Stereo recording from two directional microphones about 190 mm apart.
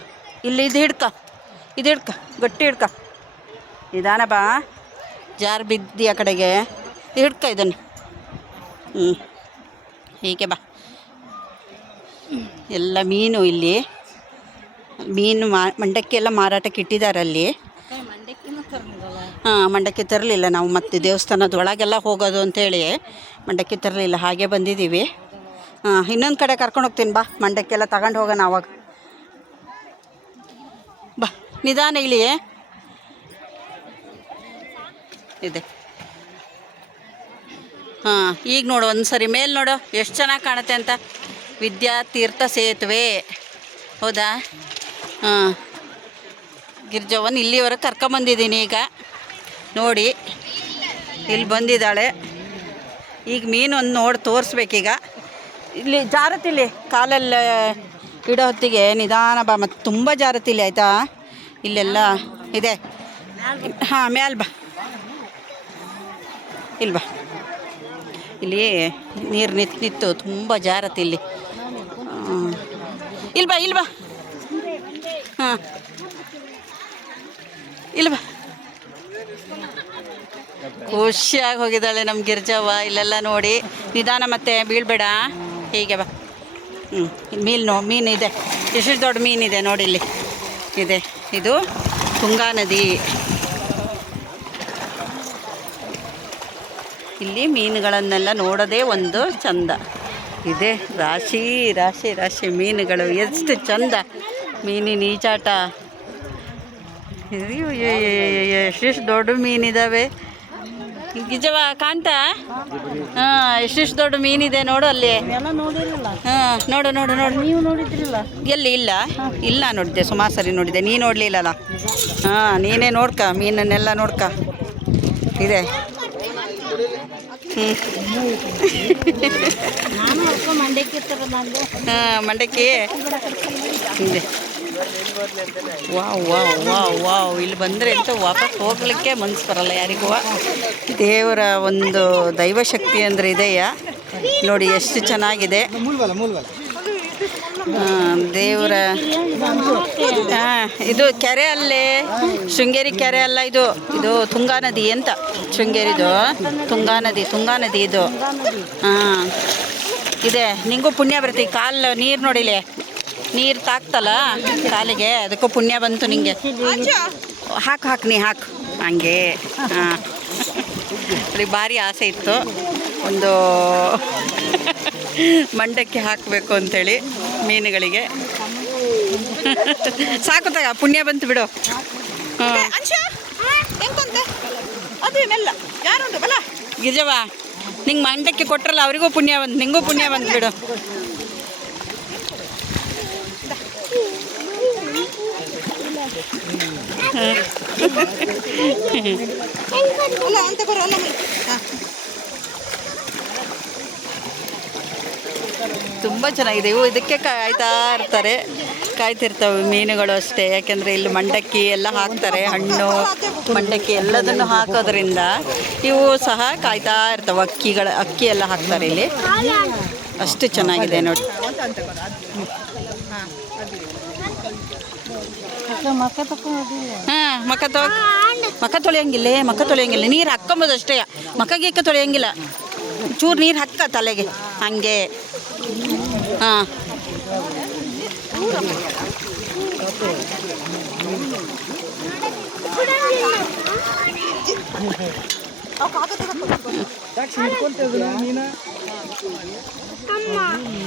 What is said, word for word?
ಇಲ್ಲಿ ಇದು ಹಿಡ್ಕ ಇದು ಹಿಡ್ಕ ಗಟ್ಟಿ ಹಿಡ್ಕ ನಿಧಾನ ಬಾ ಜಾರು ಬಿದ್ದಿ ಆ ಕಡೆಗೆ ಹಿಡ್ಕ ಇದನ್ನು ಹ್ಞೂ ಹೀಗೆ ಬಾ ಎಲ್ಲ ಮೀನು ಇಲ್ಲಿ ಮೀನು ಮಾ ಮಂಡಕ್ಕಿ ಎಲ್ಲ ಮಾರಾಟಕ್ಕೆ ಇಟ್ಟಿದ್ದಾರೆ ಅಲ್ಲಿ. ಹಾಂ ಮಂಡಕ್ಕಿ ತರಲಿಲ್ಲ ನಾವು, ಮತ್ತು ದೇವಸ್ಥಾನದ ಒಳಗೆಲ್ಲ ಹೋಗೋದು ಅಂತೇಳಿ ಮಂಡಕ್ಕಿ ತರಲಿಲ್ಲ, ಹಾಗೆ ಬಂದಿದ್ದೀವಿ. ಹಾಂ ಇನ್ನೊಂದು ಕಡೆ ಕರ್ಕೊಂಡು ಹೋಗ್ತೀನಿ ಬಾ, ಮಂಡಕ್ಕಿ ಎಲ್ಲ ತಗೊಂಡು ಹೋಗೋಣ ಅವಾಗ. ಬಾ ನಿಧಾನ ಇಲ್ಲಿ ಇದೆ. ಹಾಂ ಈಗ ನೋಡು ಒಂದು ಸರಿ ಮೇಲೆ ನೋಡು ಎಷ್ಟು ಚೆನ್ನಾಗಿ ಕಾಣುತ್ತೆ ಅಂತ, ವಿದ್ಯಾತೀರ್ಥ ಸೇತುವೆ ಹೌದಾ. ಹಾಂ ಗಿರ್ಜವ್ವನ ಇಲ್ಲಿವರೆಗೆ ಕರ್ಕೊಂಬಂದಿದ್ದೀನಿ ಈಗ ನೋಡಿ, ಇಲ್ಲಿ ಬಂದಿದ್ದಾಳೆ. ಈಗ ಮೀನು ಒಂದು ನೋಡಿ ತೋರಿಸ್ಬೇಕೀಗ. ಇಲ್ಲಿ ಜಾರತಿಲ್ಲಿ ಕಾಲೆಲ್ಲ ಇಡೋ ಹೊತ್ತಿಗೆ ನಿಧಾನ ಬಾ, ಮತ್ತು ತುಂಬ ಜಾರತಿಲ್ಲಿ ಆಯಿತಾ, ಇಲ್ಲೆಲ್ಲ ಇದೆ. ಹಾಂ ಮ್ಯಾಲೆ ಬಾ, ಇಲ್ಲಿ ಬಾ, ಇಲ್ಲಿ ನೀರು ನಿಂತು ನಿಂತು ತುಂಬ ಜಾರತಿಲ್ಲಿ. ಇಲ್ಲಿ ಬಾ ಇಲ್ಲಿ ಬಾ ಹಾಂ ಇಲ್ಲಿ ಬಾ. ಖುಷಿಯಾಗಿ ಹೋಗಿದ್ದಾಳೆ ನಮ್ಮ ಗಿರ್ಜವ್ವ ಇಲ್ಲೆಲ್ಲ ನೋಡಿ. ನಿಧಾನ ಮತ್ತೆ ಬೀಳಬೇಡ, ಹೀಗೆ ಬಾ. ಹ್ಞೂ ಮೀನು ನೋ ಮೀನು ಇದೆ, ಎಷ್ಟು ದೊಡ್ಡ ಮೀನಿದೆ ನೋಡಿ ಇಲ್ಲಿ ಇದೆ. ಇದು ತುಂಗಾ ನದಿ, ಇಲ್ಲಿ ಮೀನುಗಳನ್ನೆಲ್ಲ ನೋಡೋದೇ ಒಂದು ಚಂದ ಇದೆ. ರಾಶಿ ರಾಶಿ ರಾಶಿ ಮೀನುಗಳು, ಎಷ್ಟು ಚಂದ ಮೀನಿನ ಈಜಾಟ. ಎಷ್ಟೆಷ್ಟು ದೊಡ್ಡ ಮೀನಿದ್ದಾವೆ ಗಿಜವ ಕಾಣ್ತಾ. ಹಾಂ ಎಷ್ಟೆಷ್ಟು ದೊಡ್ಡ ಮೀನಿದೆ ನೋಡು ಅಲ್ಲಿ. ಹಾಂ ನೋಡು ನೋಡು ನೋಡು. ನೀವು ನೋಡಿದ್ರಿಲ್ಲ? ಎಲ್ಲಿ ಇಲ್ಲ ಇಲ್ಲ ನೋಡಿದ್ದೆ, ಸುಮಾರು ಸರಿ ನೋಡಿದ್ದೆ, ನೀ ನೋಡಲಿಲ್ಲಲ್ಲ. ಹಾಂ ನೀನೇ ನೋಡ್ಕ, ಮೀನನ್ನೆಲ್ಲ ನೋಡ್ಕ ಇದೆ. ಹ್ಞೂ ಹಾಂ ಮಂಡಕ್ಕಿ ಇದೆ. ವಾವ್ ವಾವ್ ವಾವ್ ವಾವ್ ಇಲ್ಲಿ ಬಂದರೆ ಅಂತ ವಾಪಸ್ ಹೋಗಲಿಕ್ಕೆ ಮನಸ್ಸು ಬರಲ್ಲ ಯಾರಿಗೂ. ದೇವರ ಒಂದು ದೈವಶಕ್ತಿ ಅಂದರೆ ಇದೆಯಾ ನೋಡಿ, ಎಷ್ಟು ಚೆನ್ನಾಗಿದೆ. ದೇವರ ಹಾಂ ಇದು ಕೆರೆ ಅಲ್ಲೇ, ಶೃಂಗೇರಿ ಕೆರೆ ಅಲ್ಲ ಇದು, ಇದು ತುಂಗಾ ನದಿ ಅಂತ. ಶೃಂಗೇರಿದು ತುಂಗಾ ನದಿ, ತುಂಗಾ ನದಿ ಇದು. ಹಾಂ ಇದೆ. ನಿಂಗೂ ಪುಣ್ಯ ಬರುತ್ತೆ, ಕಾಲು ನೀರು ನೋಡಿಲೆ, ನೀರು ತಾಕ್ತಲ್ಲ ಕಾಲಿಗೆ, ಅದಕ್ಕೂ ಪುಣ್ಯ ಬಂತು ನಿಂಗೆ. ಹಾಕು ಹಾಕು ನೀ ಹಾಕು ಹಂಗೆ. ಹಾಂ ಅಲ್ಲಿ ಭಾರಿ ಆಸೆ ಇತ್ತು ಒಂದು ಮಂಡಕ್ಕಿ ಹಾಕಬೇಕು ಅಂಥೇಳಿ ಮೀನುಗಳಿಗೆ. ಸಾಕು ತಗ, ಪುಣ್ಯ ಬಂತು ಬಿಡು. ಗಿಜವ್ವ ನಿಂಗೆ ಮಂಡಕ್ಕಿ ಕೊಟ್ರಲ್ಲ ಅವರಿಗೂ ಪುಣ್ಯ ಬಂತು, ನಿಂಗೂ ಪುಣ್ಯ ಬಂತು ಬಿಡು. ತುಂಬ ಚೆನ್ನಾಗಿದೆ ಇವು, ಇದಕ್ಕೆ ಕಾಯ್ತಾ ಇರ್ತಾರೆ, ಕಾಯ್ತಿರ್ತವೆ ಮೀನುಗಳು ಅಷ್ಟೇ. ಯಾಕೆಂದರೆ ಇಲ್ಲಿ ಮಂಡಕ್ಕಿ ಎಲ್ಲ ಹಾಕ್ತಾರೆ, ಹಣ್ಣು ಮಂಡಕ್ಕಿ ಎಲ್ಲದನ್ನು ಹಾಕೋದ್ರಿಂದ ಇವು ಸಹ ಕಾಯ್ತಾ ಇರ್ತವೆ. ಅಕ್ಕಿಗಳ ಅಕ್ಕಿ ಎಲ್ಲ ಹಾಕ್ತಾರೆ ಇಲ್ಲಿ, ಅಷ್ಟು ಚೆನ್ನಾಗಿದೆ ನೋಡಿ. ಹಾಂ ಮಕ್ಕ ತೊ ಮಕ್ಕ ತೊಳೆಯಂಗಿಲ್ಲ, ಮಕ್ಕ ತೊಳೆಯಂಗಿಲ್ಲ, ನೀರು ಹಾಕ್ಕೊಂಬೋದು ಅಷ್ಟೇ, ಮಕ್ಕ ಗೀಕ ತೊಳೆಯಂಗಿಲ್ಲ. ಚೂರು ನೀರು ಹಾಕ ತಲೆಗೆ ಹಾಗೆ. ಹಾಂ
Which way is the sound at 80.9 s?
Centre (ahead or behind).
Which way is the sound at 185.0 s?
30° left (ahead or behind).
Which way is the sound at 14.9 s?
5° left (ahead or behind).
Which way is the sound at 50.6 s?
55° left (ahead or behind).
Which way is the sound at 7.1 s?
5° right (ahead or behind).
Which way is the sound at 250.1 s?
25° left (ahead or behind).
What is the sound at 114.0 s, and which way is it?
Speech, 5° left (ahead or behind).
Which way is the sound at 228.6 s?
5° right (ahead or behind).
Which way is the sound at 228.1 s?
20° left (ahead or behind).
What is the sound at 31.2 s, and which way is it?
Speech, centre (ahead or behind).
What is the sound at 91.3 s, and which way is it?
Speech, 5° left (ahead or behind).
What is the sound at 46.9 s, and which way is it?
Speech, centre (ahead or behind).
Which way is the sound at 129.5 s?
70° left (ahead or behind).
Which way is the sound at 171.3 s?
Centre (ahead or behind).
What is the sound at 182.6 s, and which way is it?
Splash, 35° left (ahead or behind).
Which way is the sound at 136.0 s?
25° right (ahead or behind).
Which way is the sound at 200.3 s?
45° left (ahead or behind).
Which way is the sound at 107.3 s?
5° left (ahead or behind).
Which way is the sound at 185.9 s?
25° left (ahead or behind).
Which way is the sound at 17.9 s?
25° right (ahead or behind).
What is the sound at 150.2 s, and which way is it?
Speech, 5° left (ahead or behind).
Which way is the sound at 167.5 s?
10° left (ahead or behind).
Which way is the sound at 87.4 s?
15° left (ahead or behind).